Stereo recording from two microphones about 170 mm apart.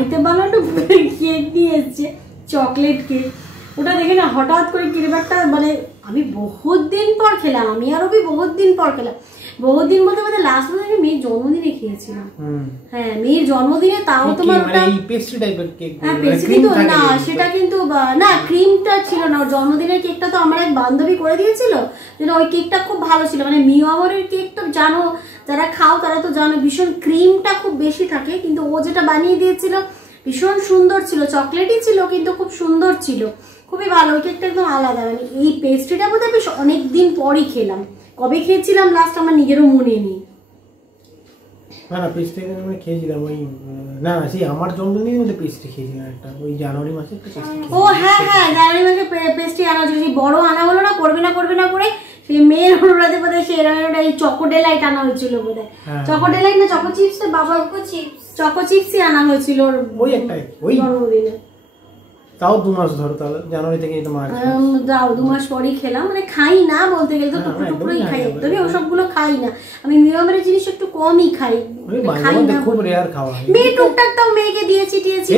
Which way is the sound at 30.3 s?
15° right (ahead or behind).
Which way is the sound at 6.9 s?
15° right (ahead or behind).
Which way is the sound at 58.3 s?
15° right (ahead or behind).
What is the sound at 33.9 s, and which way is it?
A child's voice, 15° right (ahead or behind).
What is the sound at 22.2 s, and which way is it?
A child's voice, 15° right (ahead or behind).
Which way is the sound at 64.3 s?
20° right (ahead or behind).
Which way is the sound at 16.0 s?
15° right (ahead or behind).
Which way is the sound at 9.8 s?
15° right (ahead or behind).